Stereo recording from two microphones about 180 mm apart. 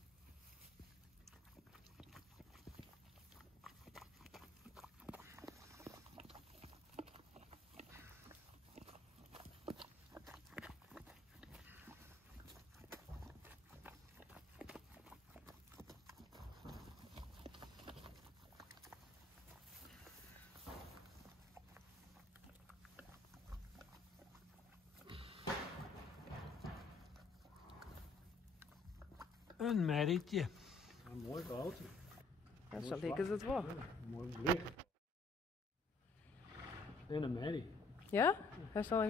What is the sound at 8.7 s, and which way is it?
Walk, 30° right (ahead or behind).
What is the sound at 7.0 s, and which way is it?
Horse, 35° right (ahead or behind).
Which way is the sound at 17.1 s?
25° right (ahead or behind).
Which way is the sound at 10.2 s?
5° right (ahead or behind).